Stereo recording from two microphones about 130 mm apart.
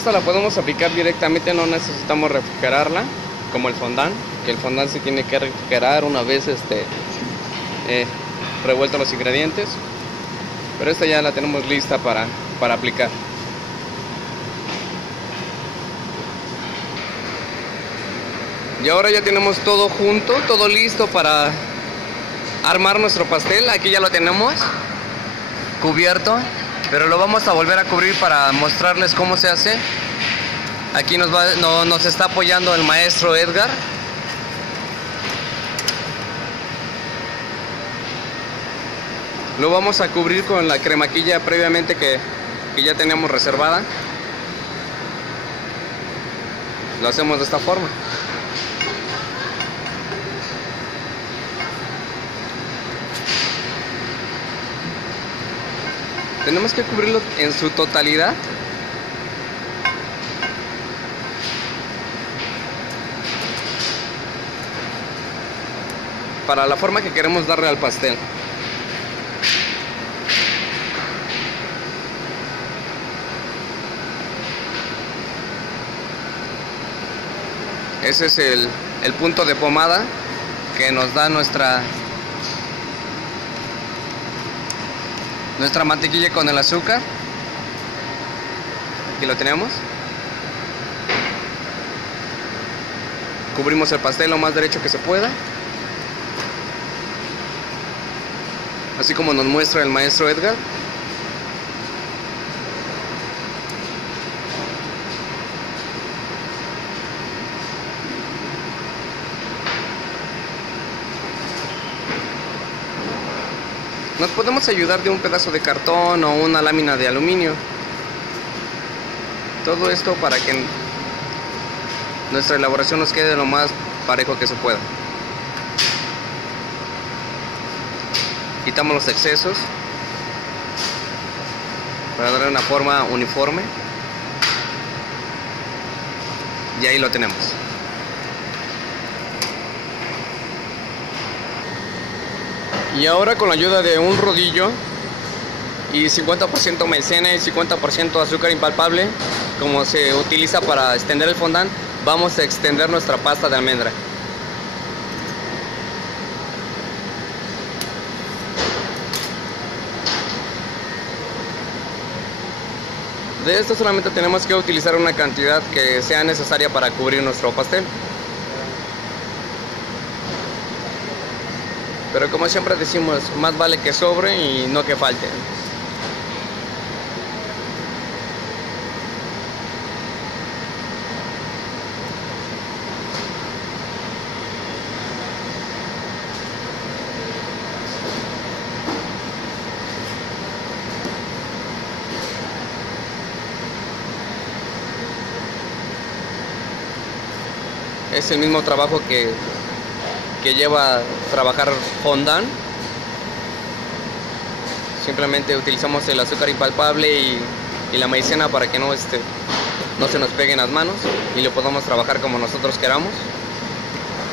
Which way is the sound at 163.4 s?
15° left (ahead or behind).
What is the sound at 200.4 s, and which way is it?
Speech, 15° left (ahead or behind).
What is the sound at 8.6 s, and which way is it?
Speech, centre (ahead or behind).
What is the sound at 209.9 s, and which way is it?
Speech, 15° left (ahead or behind).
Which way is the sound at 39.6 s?
15° left (ahead or behind).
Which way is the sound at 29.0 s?
20° left (ahead or behind).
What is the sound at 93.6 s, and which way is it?
Speech, 20° left (ahead or behind).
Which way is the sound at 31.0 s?
15° left (ahead or behind).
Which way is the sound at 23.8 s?
15° left (ahead or behind).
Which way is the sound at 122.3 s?
20° left (ahead or behind).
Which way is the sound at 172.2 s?
15° left (ahead or behind).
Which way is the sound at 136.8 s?
20° left (ahead or behind).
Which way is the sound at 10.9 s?
Centre (ahead or behind).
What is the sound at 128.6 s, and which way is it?
Air conditioning, 20° left (ahead or behind).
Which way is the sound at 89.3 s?
20° left (ahead or behind).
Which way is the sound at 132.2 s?
25° left (ahead or behind).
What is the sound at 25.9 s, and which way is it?
Speech, 30° left (ahead or behind).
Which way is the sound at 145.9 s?
20° left (ahead or behind).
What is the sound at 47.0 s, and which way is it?
Speech, 20° left (ahead or behind).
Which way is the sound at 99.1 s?
20° left (ahead or behind).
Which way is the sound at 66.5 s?
20° left (ahead or behind).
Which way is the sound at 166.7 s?
20° left (ahead or behind).